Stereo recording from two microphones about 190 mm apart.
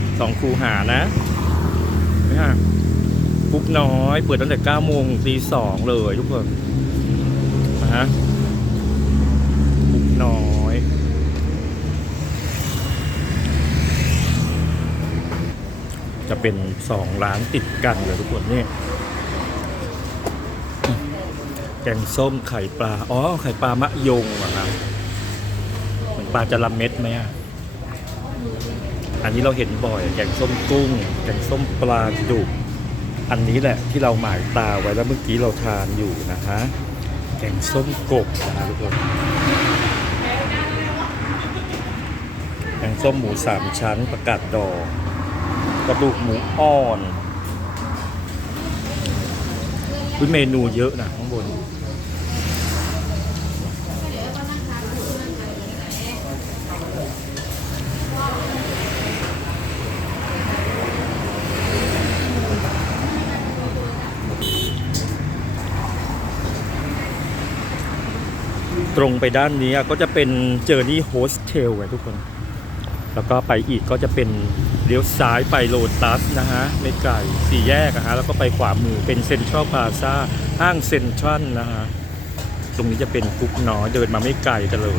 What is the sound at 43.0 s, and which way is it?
Speech, centre (ahead or behind).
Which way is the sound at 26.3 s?
Centre (ahead or behind).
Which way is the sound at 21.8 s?
Centre (ahead or behind).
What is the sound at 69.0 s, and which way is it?
Speech, centre (ahead or behind).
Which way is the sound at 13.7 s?
60° right (ahead or behind).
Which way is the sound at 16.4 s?
5° left (ahead or behind).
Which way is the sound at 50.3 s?
5° left (ahead or behind).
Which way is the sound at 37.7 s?
Centre (ahead or behind).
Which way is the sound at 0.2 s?
Centre (ahead or behind).